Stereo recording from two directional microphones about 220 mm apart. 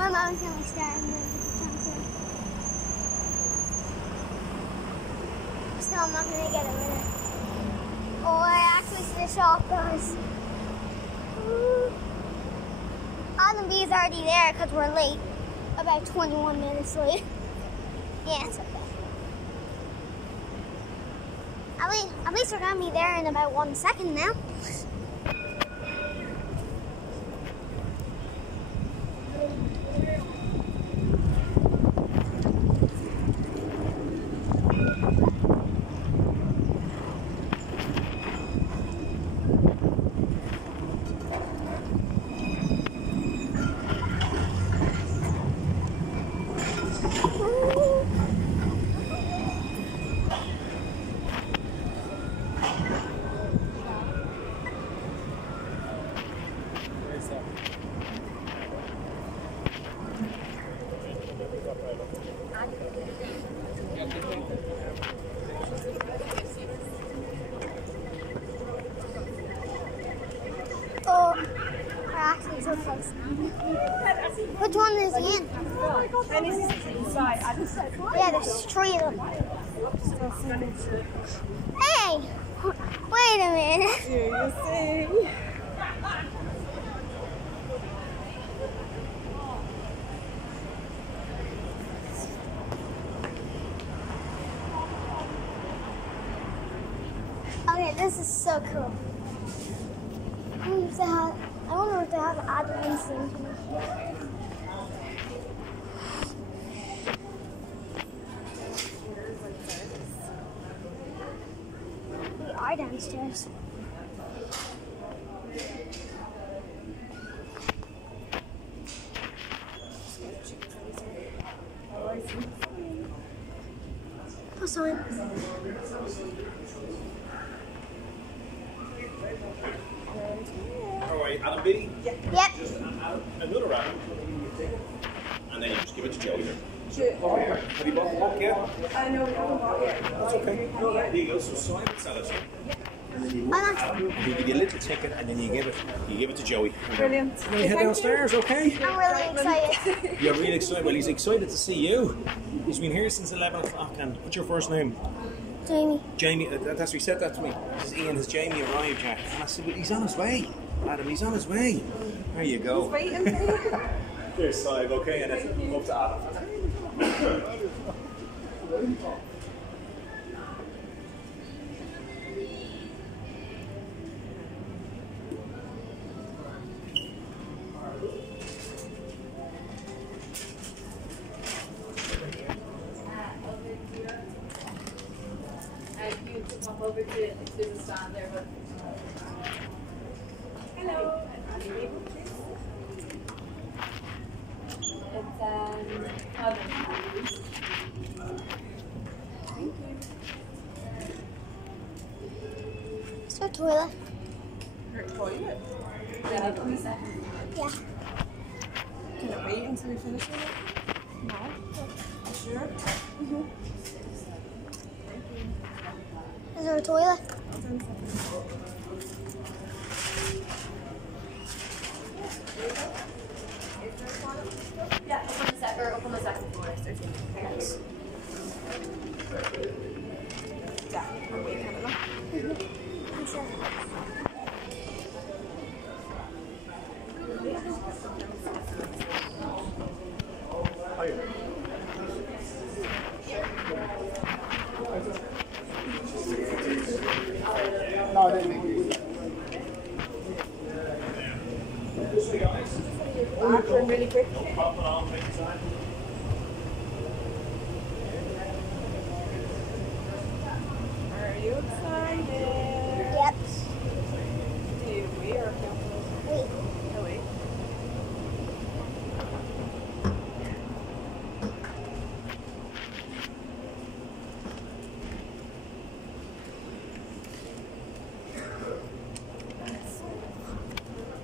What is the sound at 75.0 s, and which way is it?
Speech, 15° left (ahead or behind).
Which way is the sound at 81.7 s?
Centre (ahead or behind).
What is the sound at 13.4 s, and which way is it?
A child's voice, 15° left (ahead or behind).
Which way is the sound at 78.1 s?
10° left (ahead or behind).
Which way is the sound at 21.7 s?
5° left (ahead or behind).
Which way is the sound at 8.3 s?
15° left (ahead or behind).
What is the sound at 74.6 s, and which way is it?
A child's voice, 5° right (ahead or behind).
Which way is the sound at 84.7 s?
15° right (ahead or behind).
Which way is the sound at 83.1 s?
5° left (ahead or behind).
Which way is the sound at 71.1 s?
10° right (ahead or behind).